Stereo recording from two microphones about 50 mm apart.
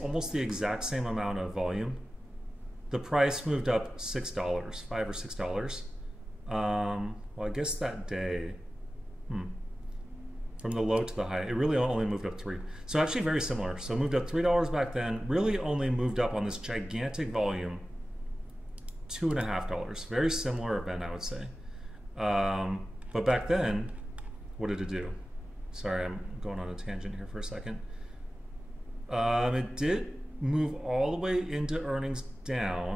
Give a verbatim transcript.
almost the exact same amount of volume. The price moved up six dollars, five or six dollars. Um, well, I guess that day, hmm, from the low to the high, it really only moved up three. So actually very similar. So moved up three dollars back then, really only moved up on this gigantic volume two and a half dollars. Very similar event, I would say. Um, but back then, what did it do? Sorry, I'm going on a tangent here for a second. Um, it did move all the way into earnings down.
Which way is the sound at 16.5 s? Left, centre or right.
Centre.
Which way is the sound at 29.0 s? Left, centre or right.
Centre.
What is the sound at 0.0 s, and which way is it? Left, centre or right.
Speech, centre.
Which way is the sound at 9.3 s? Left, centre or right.
Centre.